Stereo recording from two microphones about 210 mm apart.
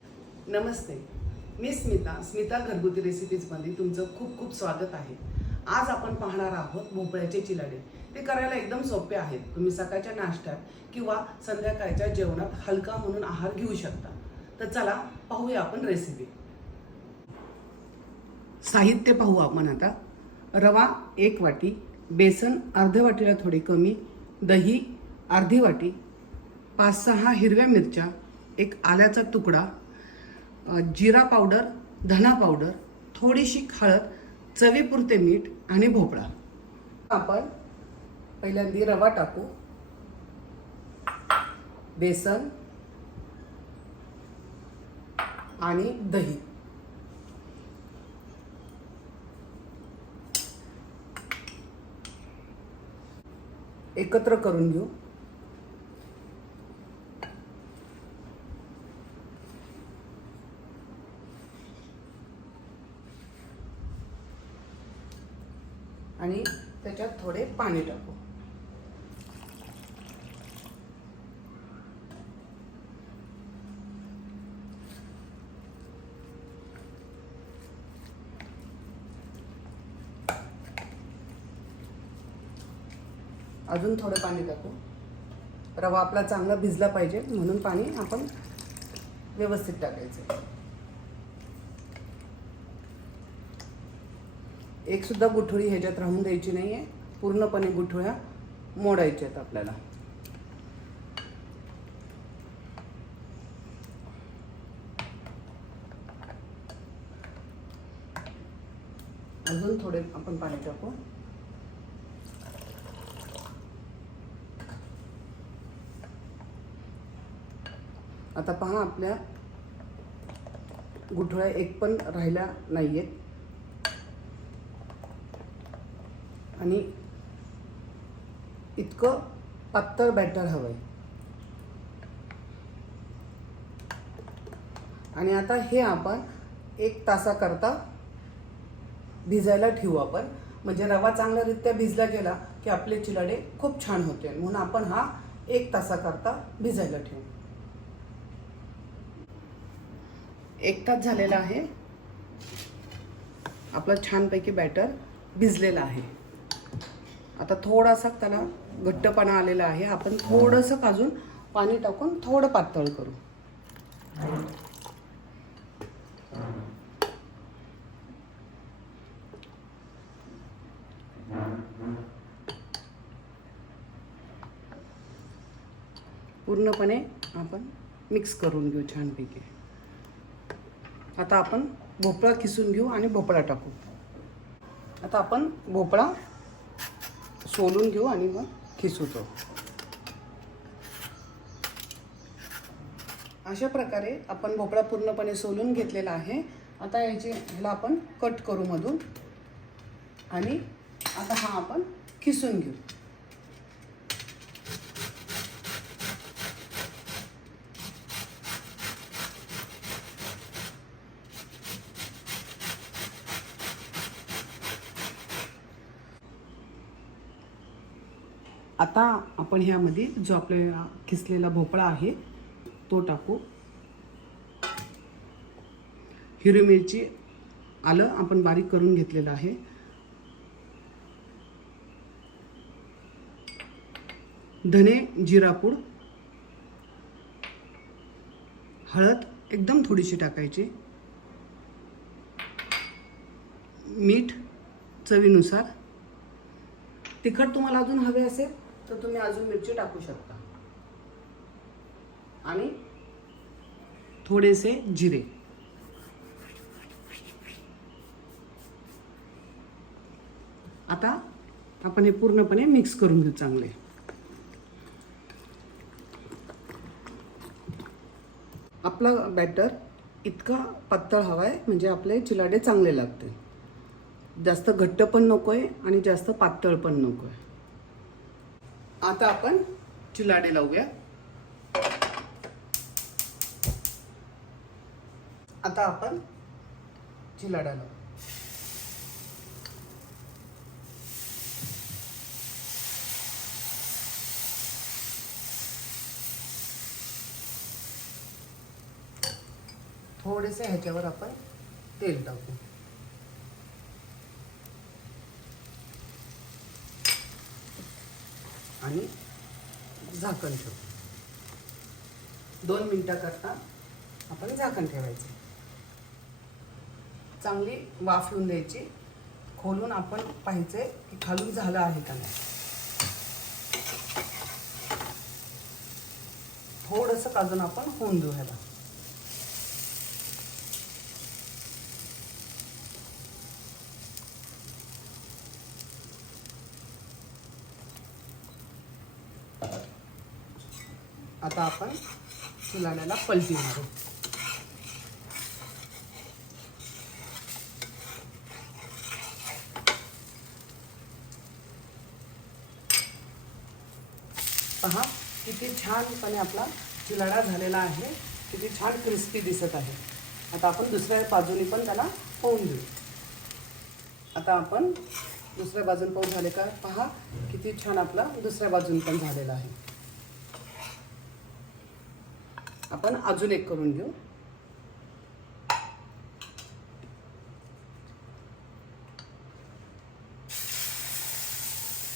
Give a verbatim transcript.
नमस्ते, मी स्मिता स्मिता घरगुती रेसिपीजमध्ये तुमचं खूप खूप स्वागत आहे। आज आपण पाहणार आहोत भोपळ्याचे चिलाडे। ते करायला एकदम सोपे आहेत। तुम्ही सकाळच्या नाश्त्यात किंवा संध्याकाळच्या जेवणात हलका म्हणून आहार घेऊ शकता। तर चला पाहूया आपण रेसिपी। साहित्य पाहू आपण आता। रवा एक वाटी, बेसन अर्ध्या वाटीला थोडी कमी, दही अर्धी वाटी, पाच सहा हिरव्या मिरच्या, एक आल्याचा तुकडा, जिरा पावडर, धना पावडर, थोडीशी हळद, चवीपुरते मीठ आणि भोपळा। आपण पहिल्यांदा रवा टाकू, बेसन आणि दही। एकत्र करून घेऊ। आणि त्याच्यात थोडे पाणी टाकू। अजून थोडे पाणी टाकू। रवा आपला चांगला भिजला पाहिजे म्हणून पाणी आपण व्यवस्थित टाकायचं। एक सुद्धा गुठळी ह्याच्यात राहून द्यायची नाहीये, पूर्णपणे गुठळ्या मोडायच्या आहेत आपल्याला। अजून थोडे आपण पाणी टाकू। आता पहा आपल्या गुठळ्या एक पण राहिल्या नाहीयेत आणि इतकं पातळ बॅटर हवंय। आणि आता हे आपण एक तासाकरता भिजायला ठेवू आपण, म्हणजे रवा चांगल्यारीत्या भिजला गेला की आपले चिलाडे खूप छान होते, म्हणून आपण हा एक तासाकरता भिजायला ठेवू। एक तास झालेला आहे, आपला छानपैकी बॅटर भिजलेला आहे। आता थोडासा त्याला घट्टपणा आलेला आहे, आपण थोडंसं अजून पाणी टाकून थोडं पातळ करू। पूर्णपणे आपण मिक्स करून घेऊ छानपैकी। आता आपण भोपळा किसून घेऊ आणि भोपळा टाकू। आता आपण भोपळा सोलून घेऊ आणि मग खिसू तो। अशा प्रकारे आपण भोपळा पूर्णपणे सोलून घेतलेला आहे। आता याची ह्याला आपण कट करू मधून आणि आता हा आपण खिसून घेऊ। आता आपण ह्यामध्ये जो आपला किसलेला भोपळा आहे तो टाकू. हिरवी मिरची, आलं आपण बारीक करून घेतलेलं आहे. धने, जिरापूड, हळद एकदम थोडीशी टाकायची, मीठ चवीनुसार. तिखट तुम्हाला अजून हवे असेल तर तुम्ही अजून मिरची टाकू शकता. आणि थोडेसे जिरे. आता आपण हे पूर्णपणे मिक्स करून घेऊ चांगले. आपला बॅटर इतका पातळ हवा आहे म्हणजे आपले चिलाडे चांगले लागते. जास्त घट्ट पण नकोय आणि जास्त पातळ पण नकोय. आता आपण चिलाडे लावूया. आता आपण चिलाडा लावू. थोडेसे ह्याच्यावर आपण तेल टाकू. आणि झाकण ठेवू. दोन मिनिटाकरता आपण झाकण ठेवायचं. चांगली वाफ येऊन द्यायची. खोलून आपण पाहायचंय की खालून झालं आहे का नाही. थोडंसं काजून आपण होऊन देऊ ह्याला. आता आपण चिलाड्याला पलटी मारू. पहा किती छानपणे आपला चिलाडा झालेला आहे. किती छान क्रिस्पी दिसत आहे. आता आपण दुसऱ्या बाजूने पण त्याला होऊन देऊ. आता आपण दुसऱ्या बाजून पाहू झाले का. पहा किती छान आपला दुसऱ्या बाजून पण झालेला आहे. आपण अजून एक करून घेऊ.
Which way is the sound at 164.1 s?
Centre (ahead or behind).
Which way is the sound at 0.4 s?
Centre (ahead or behind).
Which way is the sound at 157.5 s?
45° right (ahead or behind).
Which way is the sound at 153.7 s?
40° right (ahead or behind).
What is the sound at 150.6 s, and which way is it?
Speech, 40° right (ahead or behind).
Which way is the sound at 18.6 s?
40° right (ahead or behind).